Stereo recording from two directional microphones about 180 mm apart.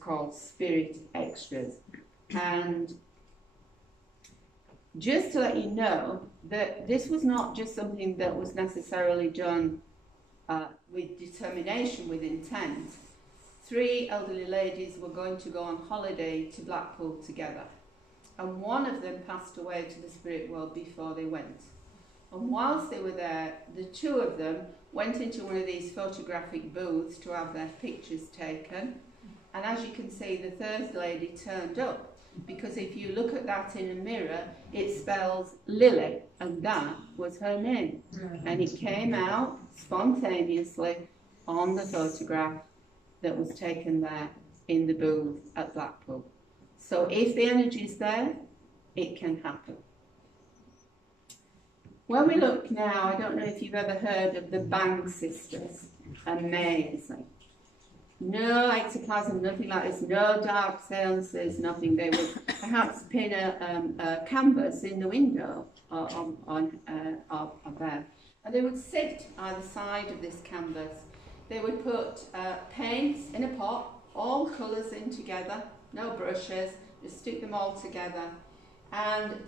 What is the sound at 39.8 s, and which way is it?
A woman's voice, centre (ahead or behind).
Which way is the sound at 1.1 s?
5° left (ahead or behind).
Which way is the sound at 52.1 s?
5° left (ahead or behind).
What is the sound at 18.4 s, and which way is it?
Speech, centre (ahead or behind).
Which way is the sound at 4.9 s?
Centre (ahead or behind).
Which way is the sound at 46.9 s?
Centre (ahead or behind).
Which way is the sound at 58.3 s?
5° left (ahead or behind).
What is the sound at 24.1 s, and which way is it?
Speech, centre (ahead or behind).